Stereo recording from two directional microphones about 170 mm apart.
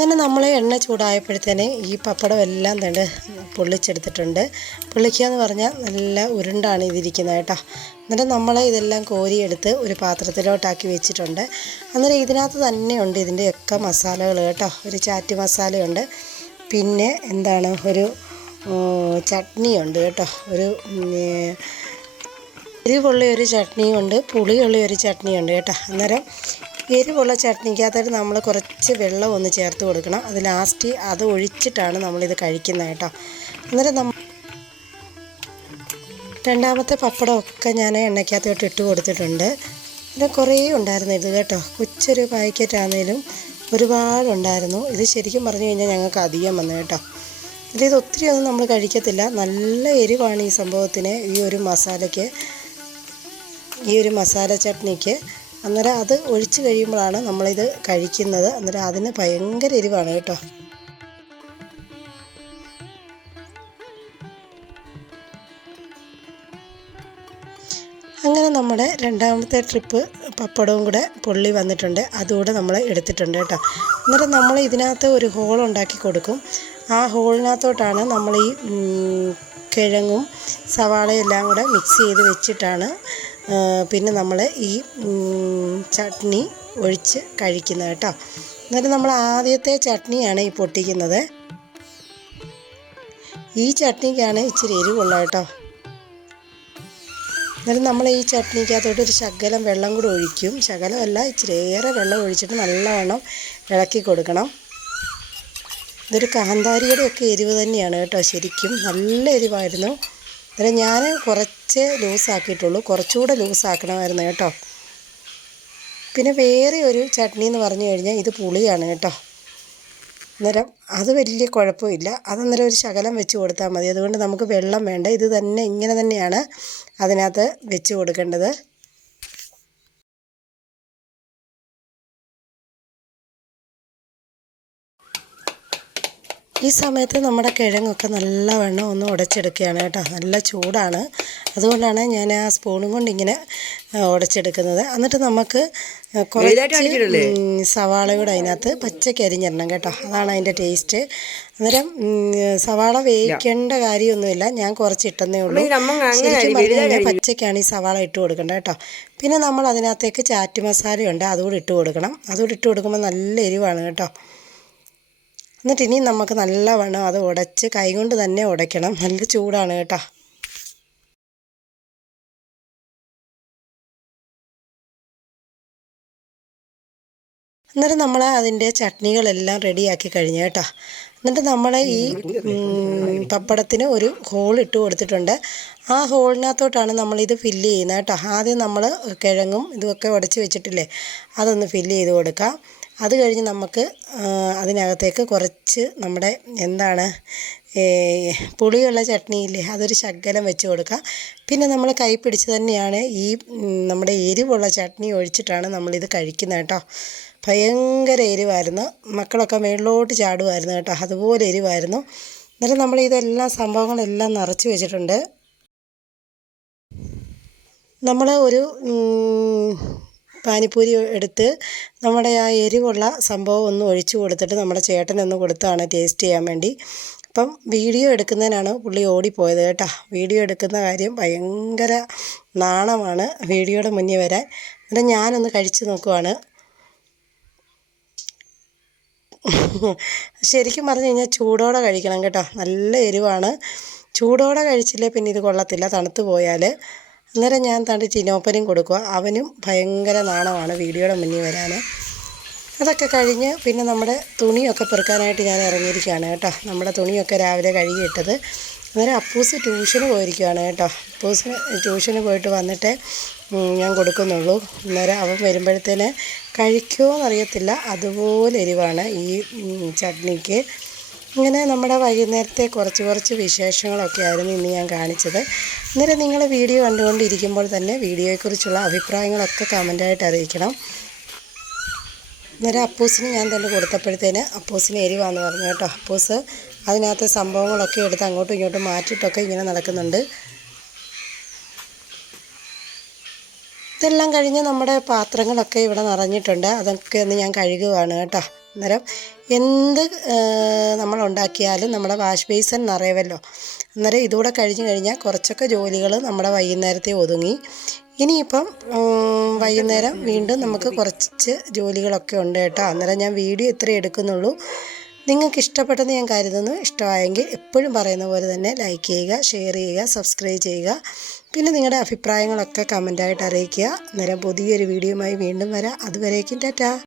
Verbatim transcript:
അങ്ങനെ നമ്മൾ എണ്ണ ചൂടായപ്പോഴത്തേന് ഈ പപ്പടം എല്ലാം തണ്ട് പൊള്ളിച്ചെടുത്തിട്ടുണ്ട്. പൊള്ളിക്കുക എന്ന് പറഞ്ഞാൽ നല്ല ഉരുണ്ടാണ് ഇതിരിക്കുന്നത് കേട്ടോ. എന്നിട്ട് നമ്മൾ ഇതെല്ലാം കോരിയെടുത്ത് ഒരു പാത്രത്തിലോട്ടാക്കി വെച്ചിട്ടുണ്ട്. അന്നേരം ഇതിനകത്ത് തന്നെയുണ്ട് ഇതിൻ്റെയൊക്കെ മസാലകൾ കേട്ടോ. ഒരു ചാറ്റ് മസാലയുണ്ട്, പിന്നെ എന്താണ് ഒരു ചട്നിയുണ്ട് കേട്ടോ. ഒരു എരിവുള്ള ഒരു ചട്നിയുണ്ട്, പുളിയുള്ള ഒരു ചട്നിയുണ്ട് കേട്ടോ. അന്നേരം എരിവുള്ള ചട്നിക്കകത്തായിട്ട് നമ്മൾ കുറച്ച് വെള്ളം ഒന്ന് ചേർത്ത് കൊടുക്കണം. അത് ലാസ്റ്റ് അത് ഒഴിച്ചിട്ടാണ് നമ്മളിത് കഴിക്കുന്നത് കേട്ടോ. അന്നേരം നമ്മൾ രണ്ടാമത്തെ പപ്പടമൊക്കെ ഞാൻ എണ്ണയ്ക്കകത്തോട്ട് ഇട്ട് കൊടുത്തിട്ടുണ്ട്. പിന്നെ കുറേ ഉണ്ടായിരുന്നു ഇത് കേട്ടോ. കൊച്ചൊരു പാക്കറ്റാണെങ്കിലും ഒരുപാടുണ്ടായിരുന്നു. ഇത് ശരിക്കും പറഞ്ഞു കഴിഞ്ഞാൽ ഞങ്ങൾക്ക് അധികം വന്നു കേട്ടോ. ഇത് ഇത് ഒത്തിരി ഒന്നും നമ്മൾ കഴിക്കത്തില്ല. നല്ല എരിവാണ് ഈ സംഭവത്തിന്, ഈ ഒരു മസാലയ്ക്ക്, ഈ ഒരു മസാല ചട്നിക്ക്. അന്നേരം അത് ഒഴിച്ച് കഴിയുമ്പോഴാണ് നമ്മളിത് കഴിക്കുന്നത്. അന്നേരം അതിന് ഭയങ്കര എരിവാണ് കേട്ടോ. അങ്ങനെ നമ്മുടെ രണ്ടാമത്തെ ട്രിപ്പ് പപ്പടവും കൂടെ പൊള്ളി വന്നിട്ടുണ്ട്. അതുകൂടെ നമ്മൾ എടുത്തിട്ടുണ്ട് കേട്ടോ. അന്നേരം നമ്മൾ ഇതിനകത്ത് ഒരു ഹോൾ ഉണ്ടാക്കി കൊടുക്കും. ആ ഹോളിനകത്തോട്ടാണ് നമ്മൾ ഈ കിഴങ്ങും സവാളയും എല്ലാം കൂടെ മിക്സ് ചെയ്ത് വെച്ചിട്ടാണ് പിന്നെ നമ്മൾ ഈ ചട്നി ഒഴിച്ച് കഴിക്കുന്നത് കേട്ടോ. എന്നിട്ട് നമ്മൾ ആദ്യത്തെ ചട്നിയാണ് ഈ പൊട്ടിക്കുന്നത്. ഈ ചട്നിക്കാണ് ഇച്ചിരി എരിവുള്ള കേട്ടോ. എന്നിട്ട് നമ്മൾ ഈ ചട്നിക്കകത്തോട്ട് ഒരു ശകലം വെള്ളം കൂടെ ഒഴിക്കും. ശകലമല്ല, ഇച്ചിരി ഏറെ വെള്ളം ഒഴിച്ചിട്ട് നല്ലവണ്ണം ഇളക്കി കൊടുക്കണം. ഇതൊരു കാന്താരിയുടെയൊക്കെ എരിവ് തന്നെയാണ് കേട്ടോ. ശരിക്കും നല്ല എരിവായിരുന്നു. അന്നേരം ഞാൻ കുറച്ച് ലൂസാക്കിയിട്ടുള്ളൂ, കുറച്ചുകൂടെ ലൂസാക്കണമായിരുന്നു കേട്ടോ. പിന്നെ വേറെ ഒരു ചട്നി എന്ന് പറഞ്ഞു കഴിഞ്ഞാൽ ഇത് പുളിയാണ് കേട്ടോ. അന്നേരം അത് വലിയ കുഴപ്പമില്ല. അതന്നേരം ഒരു ശകലം വെച്ച് കൊടുത്താൽ മതി. അതുകൊണ്ട് നമുക്ക് വെള്ളം വേണ്ട. ഇത് തന്നെ ഇങ്ങനെ തന്നെയാണ് അതിനകത്ത് വെച്ച് കൊടുക്കേണ്ടത്. ഈ സമയത്ത് നമ്മുടെ കിഴങ്ങൊക്കെ നല്ലവണ്ണം ഒന്ന് ഉടച്ചെടുക്കുകയാണ് കേട്ടോ. നല്ല ചൂടാണ്, അതുകൊണ്ടാണ് ഞാൻ ആ സ്പൂണും കൊണ്ട് ഇങ്ങനെ ഉടച്ചെടുക്കുന്നത്. എന്നിട്ട് നമുക്ക് കുറച്ച് സവാളയുടെ അതിനകത്ത് പച്ചക്ക് അരിഞ്ഞിടണം കേട്ടോ. അതാണ് അതിൻ്റെ ടേസ്റ്റ്. അന്നേരം സവാള വേവിക്കേണ്ട കാര്യമൊന്നുമില്ല, ഞാൻ കുറച്ച് ഇട്ടെന്നേ ഉള്ളൂ. ശരിക്കും പറഞ്ഞു കഴിഞ്ഞാൽ പച്ചക്കാണ് ഈ സവാള ഇട്ട് കൊടുക്കേണ്ടത് കേട്ടോ. പിന്നെ നമ്മൾ അതിനകത്തേക്ക് ചാറ്റ് മസാലയുണ്ട്, അതുകൂടി ഇട്ട് കൊടുക്കണം. അതുകൂടി ഇട്ട് കൊടുക്കുമ്പോൾ നല്ല എരിവാണ് കേട്ടോ. എന്നിട്ട് ഇനി നമുക്ക് നല്ലവണ്ണം അത് ഉടച്ച് കൈകൊണ്ട് തന്നെ ഉടയ്ക്കണം. നല്ല ചൂടാണ് കേട്ടോ. അന്നേരം നമ്മൾ അതിൻ്റെ ചട്നികളെല്ലാം റെഡിയാക്കി കഴിഞ്ഞു കേട്ടോ. എന്നിട്ട് നമ്മൾ ഈ പപ്പടത്തിന് ഒരു ഹോൾ ഇട്ട് കൊടുത്തിട്ടുണ്ട്. ആ ഹോളിനകത്തോട്ടാണ് നമ്മളിത് ഫില്ല് ചെയ്യുന്നത് കേട്ടോ. ആദ്യം നമ്മൾ കിഴങ്ങും ഇതുമൊക്കെ ഉടച്ച് വെച്ചിട്ടില്ലേ, അതൊന്ന് ഫില്ല് ചെയ്ത് കൊടുക്കാം. അത് കഴിഞ്ഞ് നമുക്ക് അതിനകത്തേക്ക് കുറച്ച് നമ്മുടെ എന്താണ് പുളിയുള്ള ചട്നിയില്ലേ, അതൊരു ശകലം വെച്ച് കൊടുക്കാം. പിന്നെ നമ്മൾ കൈ പിടിച്ച് തന്നെയാണ് ഈ നമ്മുടെ എരിവുള്ള ചട്നി ഒഴിച്ചിട്ടാണ് നമ്മളിത് കഴിക്കുന്നത് കേട്ടോ. ഭയങ്കര എരിവായിരുന്നു, മക്കളൊക്കെ മേളിലോട്ട് ചാടുമായിരുന്നു കേട്ടോ, അതുപോലെ എരിവായിരുന്നു. എന്നിട്ട് നമ്മൾ ഇതെല്ലാം സംഭവങ്ങളെല്ലാം നിറച്ച് വെച്ചിട്ടുണ്ട്. നമ്മൾ ഒരു പാനിപ്പൂരി എടുത്ത് നമ്മുടെ ആ എരിവുള്ള സംഭവം ഒന്ന് ഒഴിച്ചു കൊടുത്തിട്ട് നമ്മുടെ ചേട്ടനൊന്ന് കൊടുത്താണ് ടേസ്റ്റ് ചെയ്യാൻ വേണ്ടി. അപ്പം വീഡിയോ എടുക്കുന്നതിനാണ് പുള്ളി ഓടിപ്പോയത് കേട്ടോ. വീഡിയോ എടുക്കുന്ന കാര്യം ഭയങ്കര നാണമാണ് വീഡിയോയുടെ മുന്നിൽ വരാൻ. എന്നിട്ട് ഞാനൊന്ന് കഴിച്ച് നോക്കുവാണ്. ശരിക്കും പറഞ്ഞു കഴിഞ്ഞാൽ ചൂടോടെ കഴിക്കണം കേട്ടോ, നല്ല എരിവാണ്. ചൂടോടെ കഴിച്ചില്ലേ പിന്നെ ഇത് കൊള്ളത്തില്ല, തണുത്ത് പോയാൽ. അന്നേരം ഞാൻ തണ്ട് ചിനോപ്പനും കൊടുക്കുക. അവനും ഭയങ്കര നാണമാണ് വീഡിയോയുടെ മുന്നിൽ വരാൻ. അതൊക്കെ കഴിഞ്ഞ് പിന്നെ നമ്മുടെ തുണിയൊക്കെ പെറുക്കാനായിട്ട് ഞാൻ ഇറങ്ങിയിരിക്കുകയാണ് കേട്ടോ. നമ്മുടെ തുണിയൊക്കെ രാവിലെ കഴുകിയിട്ടത്. അന്നേരം അപ്പൂസ് ട്യൂഷന് പോയിരിക്കുകയാണ് കേട്ടോ. അപ്പൂസിന് ട്യൂഷന് പോയിട്ട് വന്നിട്ട് ഞാൻ കൊടുക്കുന്നുള്ളൂ. അന്നേരം അവൻ വരുമ്പോഴത്തേന് കഴിക്കുമോ എന്നറിയത്തില്ല, അതുപോലെ എരിവാണ് ഈ ചട്നിക്ക്. ഇങ്ങനെ നമ്മുടെ വൈകുന്നേരത്തെ കുറച്ച് കുറച്ച് വിശേഷങ്ങളൊക്കെ ആയിരുന്നു ഇന്ന് ഞാൻ കാണിച്ചത്. അന്നേരം നിങ്ങൾ വീഡിയോ കണ്ടുകൊണ്ടിരിക്കുമ്പോൾ തന്നെ വീഡിയോയെക്കുറിച്ചുള്ള അഭിപ്രായങ്ങളൊക്കെ കമൻറ്റായിട്ട് അറിയിക്കണം. അന്നേരം അപ്പൂസിന് ഞാൻ തന്നെ കൊടുത്തപ്പോഴത്തേന് അപ്പൂസിന് എരിവാന്ന് പറഞ്ഞു കേട്ടോ. അപ്പൂസ് അതിനകത്തെ സംഭവങ്ങളൊക്കെ എടുത്ത് അങ്ങോട്ടും ഇങ്ങോട്ടും മാറ്റിയിട്ടൊക്കെ ഇങ്ങനെ നടക്കുന്നുണ്ട്. ഇതെല്ലാം കഴിഞ്ഞ് നമ്മുടെ പാത്രങ്ങളൊക്കെ ഇവിടെ നിറഞ്ഞിട്ടുണ്ട്. അതൊക്കെ ഒന്ന് ഞാൻ കഴുകുകയാണ് കേട്ടോ. അന്നേരം എന്ത് നമ്മളുണ്ടാക്കിയാലും നമ്മുടെ വാഷ് ബേസിൻ നിറയുമല്ലോ. അന്നേരം ഇതുകൂടെ കഴിഞ്ഞ് കഴിഞ്ഞാൽ കുറച്ചൊക്കെ ജോലികൾ നമ്മുടെ വൈകുന്നേരത്തെ ഒതുങ്ങി. ഇനിയിപ്പം വൈകുന്നേരം വീണ്ടും നമുക്ക് കുറച്ച് ജോലികളൊക്കെ ഉണ്ട് കേട്ടോ. അന്നേരം ഞാൻ വീഡിയോ ഇത്രേ എടുക്കുന്നുള്ളൂ. നിങ്ങൾക്ക് ഇഷ്ടപ്പെട്ടെന്ന് ഞാൻ കരുതുന്നു. ഇഷ്ടമായെങ്കിൽ എപ്പോഴും പറയുന്ന പോലെ തന്നെ ലൈക്ക് ചെയ്യുക, ഷെയർ ചെയ്യുക, സബ്സ്ക്രൈബ് ചെയ്യുക. പിന്നെ നിങ്ങളുടെ അഭിപ്രായങ്ങളൊക്കെ കമൻറ്റായിട്ട് അറിയിക്കുക. അന്നേരം പുതിയൊരു വീഡിയോയുമായി വീണ്ടും വരാം. അതുവരേക്കും ടാറ്റാ.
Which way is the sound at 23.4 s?
35° right (ahead or behind).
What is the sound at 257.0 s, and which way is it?
Speech, 15° right (ahead or behind).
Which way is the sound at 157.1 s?
40° right (ahead or behind).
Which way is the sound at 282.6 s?
20° right (ahead or behind).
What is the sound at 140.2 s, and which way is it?
A woman's voice, 30° right (ahead or behind).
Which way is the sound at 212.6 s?
30° right (ahead or behind).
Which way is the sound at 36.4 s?
35° right (ahead or behind).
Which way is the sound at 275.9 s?
30° right (ahead or behind).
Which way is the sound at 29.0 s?
30° right (ahead or behind).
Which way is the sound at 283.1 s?
Centre (ahead or behind).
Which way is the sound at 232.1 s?
10° right (ahead or behind).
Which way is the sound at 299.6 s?
10° right (ahead or behind).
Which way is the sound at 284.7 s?
20° right (ahead or behind).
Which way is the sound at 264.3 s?
20° right (ahead or behind).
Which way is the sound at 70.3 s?
30° right (ahead or behind).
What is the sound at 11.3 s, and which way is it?
Speech, 35° right (ahead or behind).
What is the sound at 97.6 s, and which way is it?
Speech, 30° right (ahead or behind).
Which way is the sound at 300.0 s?
20° right (ahead or behind).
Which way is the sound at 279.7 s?
35° right (ahead or behind).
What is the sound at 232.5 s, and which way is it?
Speech, 25° right (ahead or behind).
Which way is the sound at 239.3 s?
20° right (ahead or behind).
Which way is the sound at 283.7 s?
15° right (ahead or behind).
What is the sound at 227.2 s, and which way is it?
Speech, 20° right (ahead or behind).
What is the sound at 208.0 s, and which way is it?
Speech, 25° right (ahead or behind).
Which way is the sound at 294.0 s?
25° right (ahead or behind).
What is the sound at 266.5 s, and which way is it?
Speech, 20° right (ahead or behind).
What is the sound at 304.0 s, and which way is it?
A woman's voice, 35° right (ahead or behind).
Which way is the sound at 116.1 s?
35° right (ahead or behind).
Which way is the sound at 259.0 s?
30° right (ahead or behind).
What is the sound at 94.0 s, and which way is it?
Speech, 30° right (ahead or behind).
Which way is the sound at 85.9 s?
30° right (ahead or behind).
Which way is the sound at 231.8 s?
20° right (ahead or behind).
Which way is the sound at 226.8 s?
10° right (ahead or behind).